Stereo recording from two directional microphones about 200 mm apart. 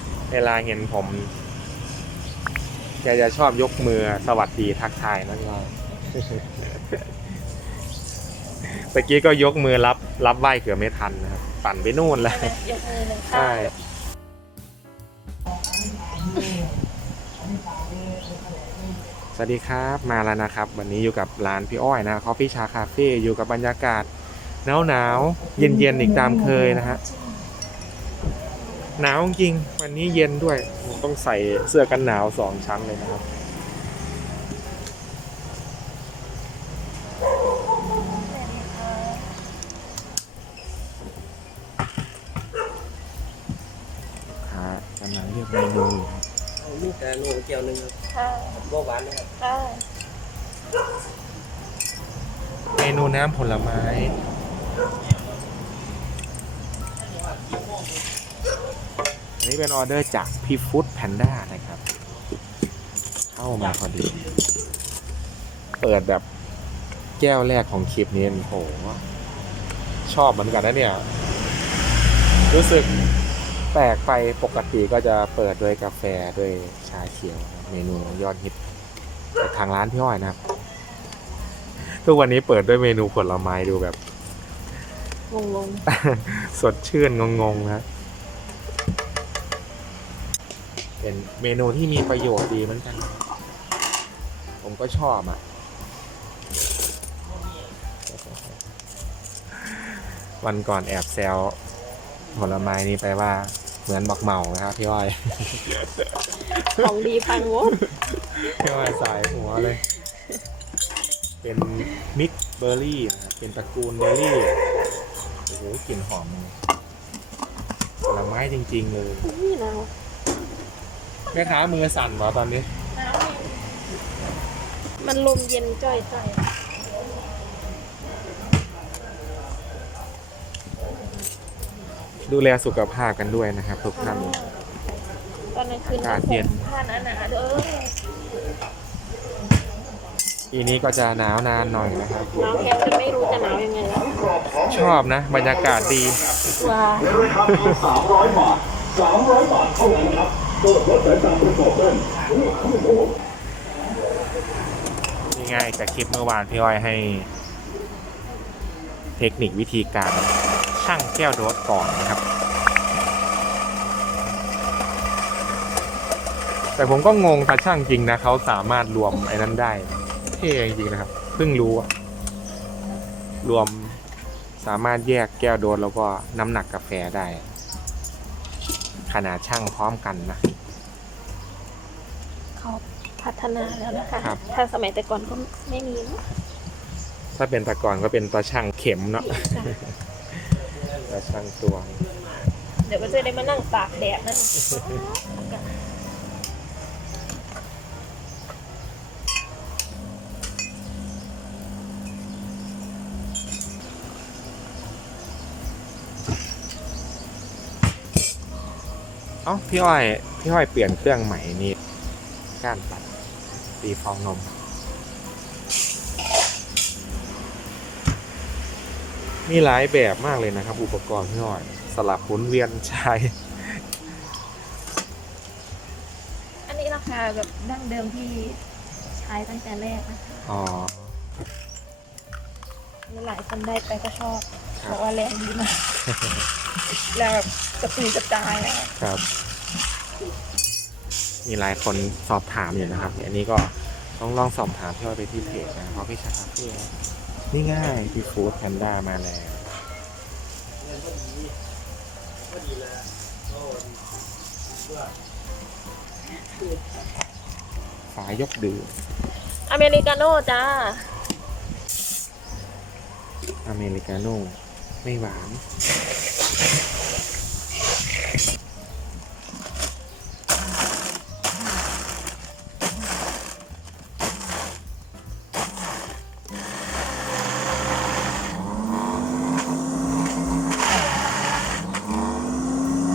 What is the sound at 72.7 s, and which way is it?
Speech, 30° right (ahead or behind).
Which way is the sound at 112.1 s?
35° right (ahead or behind).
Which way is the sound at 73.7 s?
15° right (ahead or behind).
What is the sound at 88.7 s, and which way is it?
Music, 5° left (ahead or behind).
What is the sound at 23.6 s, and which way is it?
Speech, centre (ahead or behind).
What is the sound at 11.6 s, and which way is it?
Speech, 10° right (ahead or behind).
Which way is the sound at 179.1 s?
10° right (ahead or behind).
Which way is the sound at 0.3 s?
10° right (ahead or behind).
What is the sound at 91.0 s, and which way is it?
Speech, 25° right (ahead or behind).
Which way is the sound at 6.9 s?
10° right (ahead or behind).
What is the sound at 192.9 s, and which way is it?
Speech, 5° left (ahead or behind).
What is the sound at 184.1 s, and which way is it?
Speech, 5° right (ahead or behind).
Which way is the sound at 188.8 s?
Centre (ahead or behind).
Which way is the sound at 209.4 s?
Centre (ahead or behind).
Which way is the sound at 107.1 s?
Centre (ahead or behind).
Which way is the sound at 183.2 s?
20° right (ahead or behind).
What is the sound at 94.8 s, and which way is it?
Speech, 30° right (ahead or behind).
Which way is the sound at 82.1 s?
10° right (ahead or behind).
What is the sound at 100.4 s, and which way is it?
Speech, 5° right (ahead or behind).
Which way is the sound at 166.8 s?
10° right (ahead or behind).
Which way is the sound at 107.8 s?
35° right (ahead or behind).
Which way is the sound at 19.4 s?
5° right (ahead or behind).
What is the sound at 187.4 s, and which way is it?
Speech, centre (ahead or behind).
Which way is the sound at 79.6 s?
20° right (ahead or behind).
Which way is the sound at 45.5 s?
40° left (ahead or behind).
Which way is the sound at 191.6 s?
10° left (ahead or behind).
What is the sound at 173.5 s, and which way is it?
Speech, centre (ahead or behind).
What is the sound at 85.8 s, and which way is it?
Speech, 5° right (ahead or behind).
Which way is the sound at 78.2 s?
20° right (ahead or behind).